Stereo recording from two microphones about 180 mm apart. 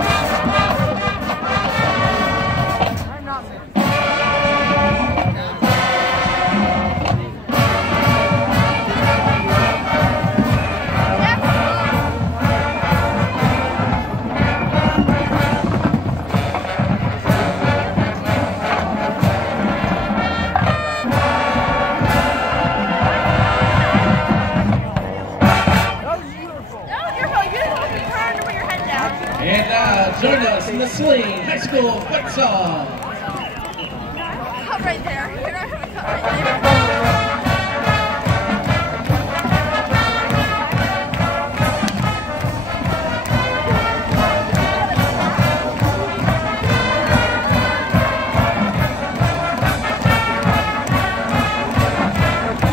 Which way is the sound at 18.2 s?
Centre (ahead or behind).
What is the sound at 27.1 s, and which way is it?
Hubbub, 5° left (ahead or behind).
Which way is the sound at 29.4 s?
55° right (ahead or behind).